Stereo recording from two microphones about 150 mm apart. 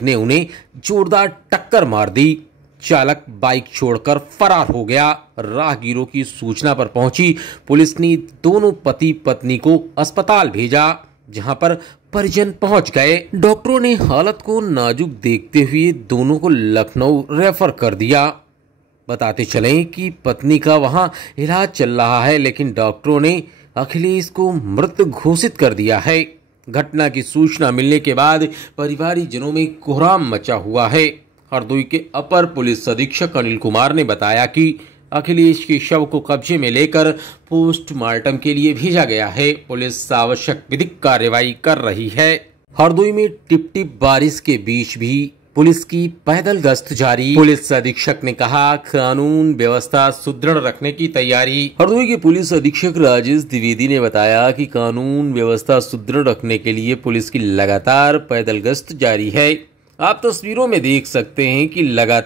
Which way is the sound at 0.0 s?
30° right (ahead or behind).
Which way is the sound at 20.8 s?
30° right (ahead or behind).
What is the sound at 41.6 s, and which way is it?
A man's voice, 25° right (ahead or behind).